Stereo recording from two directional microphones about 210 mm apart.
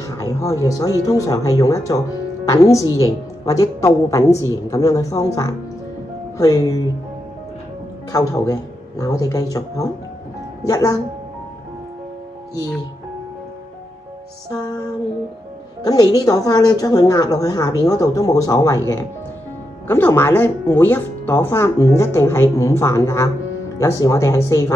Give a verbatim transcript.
排開嘅，所以通常係用一座品字形或者倒品字形咁樣嘅方法去構圖嘅。嗱，我哋繼續嗬，一啦，二、三，咁你呢朵花咧，將佢壓落去下邊嗰度都冇所謂嘅。咁同埋咧，每一朵花唔一定係五瓣㗎，有時我哋係四瓣。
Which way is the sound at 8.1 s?
15° left (ahead or behind).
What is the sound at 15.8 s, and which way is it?
Speech, 20° left (ahead or behind).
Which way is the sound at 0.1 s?
15° left (ahead or behind).